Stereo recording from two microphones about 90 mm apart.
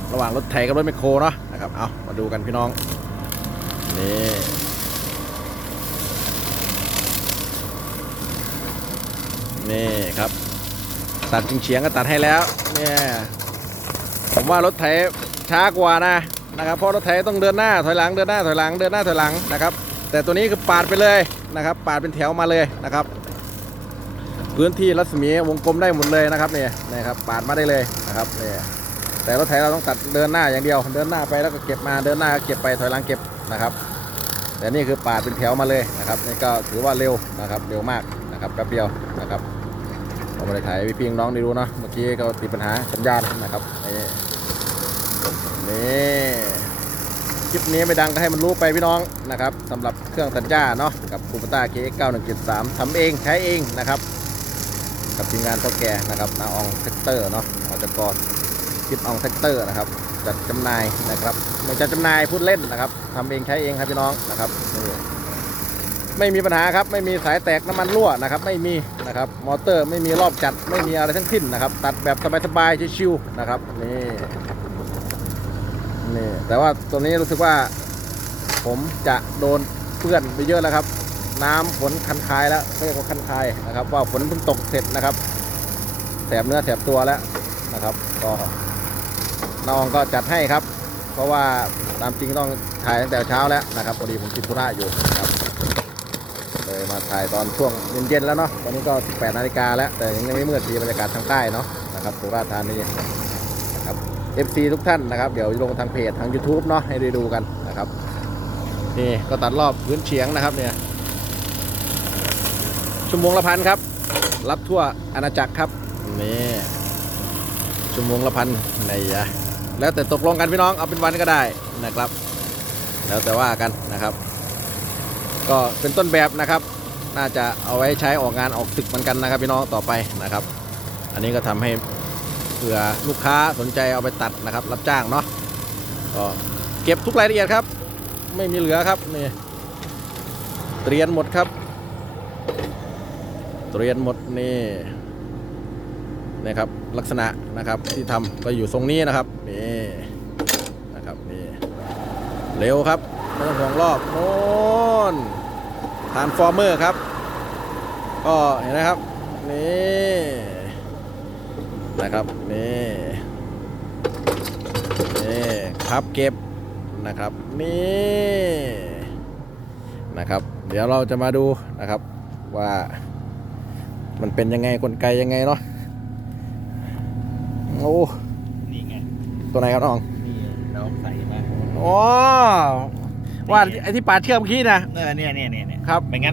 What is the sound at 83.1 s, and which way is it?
Speech, 35° left (ahead or behind).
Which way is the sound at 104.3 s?
15° left (ahead or behind).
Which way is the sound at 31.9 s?
20° left (ahead or behind).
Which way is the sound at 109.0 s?
5° right (ahead or behind).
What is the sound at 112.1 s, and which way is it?
Vehicle, 25° right (ahead or behind).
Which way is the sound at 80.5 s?
10° left (ahead or behind).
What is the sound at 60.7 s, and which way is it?
Speech, 30° left (ahead or behind).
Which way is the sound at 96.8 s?
5° left (ahead or behind).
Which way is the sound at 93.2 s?
10° left (ahead or behind).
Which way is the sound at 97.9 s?
30° left (ahead or behind).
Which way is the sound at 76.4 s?
10° left (ahead or behind).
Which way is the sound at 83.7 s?
20° left (ahead or behind).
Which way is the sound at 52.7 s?
Centre (ahead or behind).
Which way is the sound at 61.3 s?
5° left (ahead or behind).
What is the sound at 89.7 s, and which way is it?
Speech, 15° left (ahead or behind).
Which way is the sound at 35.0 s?
Centre (ahead or behind).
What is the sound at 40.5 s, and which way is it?
Speech, 10° left (ahead or behind).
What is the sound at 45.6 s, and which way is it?
Speech, 15° left (ahead or behind).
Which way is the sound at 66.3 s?
25° left (ahead or behind).